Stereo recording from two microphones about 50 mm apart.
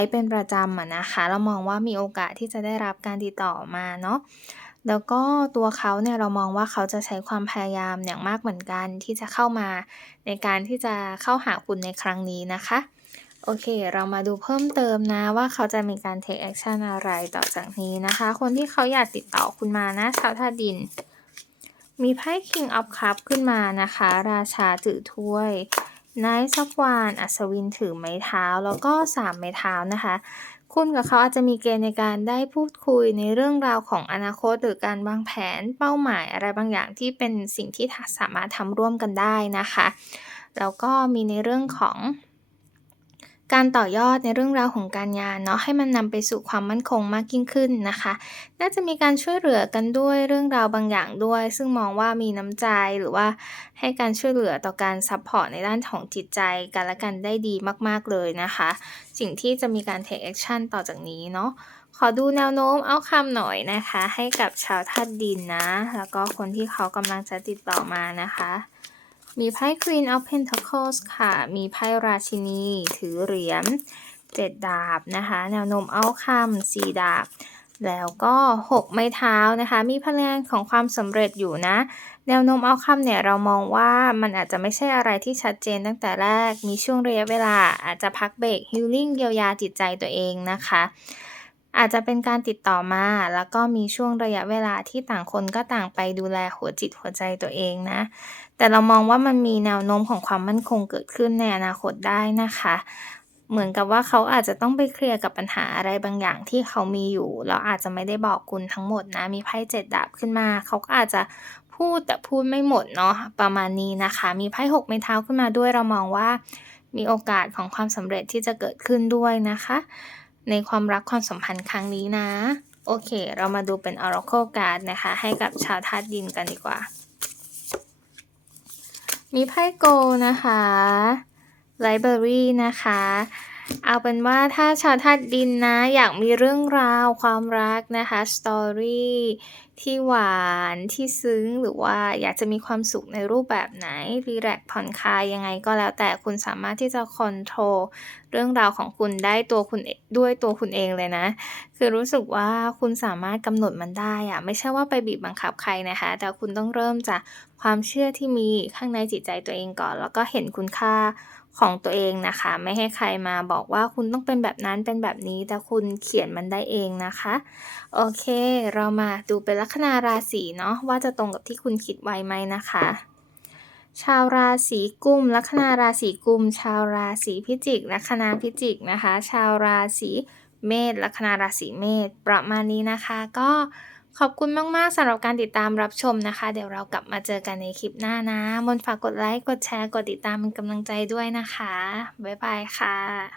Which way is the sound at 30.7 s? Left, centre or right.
Left.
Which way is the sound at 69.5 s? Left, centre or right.
Left.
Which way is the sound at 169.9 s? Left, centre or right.
Centre.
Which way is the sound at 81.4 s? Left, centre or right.
Left.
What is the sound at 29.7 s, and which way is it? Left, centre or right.
A woman's voice, left.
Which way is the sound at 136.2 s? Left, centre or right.
Left.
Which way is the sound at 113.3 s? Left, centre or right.
Centre.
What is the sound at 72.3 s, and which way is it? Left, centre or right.
Speech, left.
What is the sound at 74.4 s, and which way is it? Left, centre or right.
Speech, left.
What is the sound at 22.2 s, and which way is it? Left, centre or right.
Speech, centre.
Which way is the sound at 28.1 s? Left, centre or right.
Left.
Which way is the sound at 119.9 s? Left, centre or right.
Centre.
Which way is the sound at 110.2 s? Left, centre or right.
Left.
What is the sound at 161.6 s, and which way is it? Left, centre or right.
Speech, left.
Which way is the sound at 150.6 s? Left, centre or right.
Left.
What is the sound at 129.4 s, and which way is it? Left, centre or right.
Speech, left.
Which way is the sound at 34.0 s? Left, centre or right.
Centre.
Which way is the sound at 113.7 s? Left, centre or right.
Left.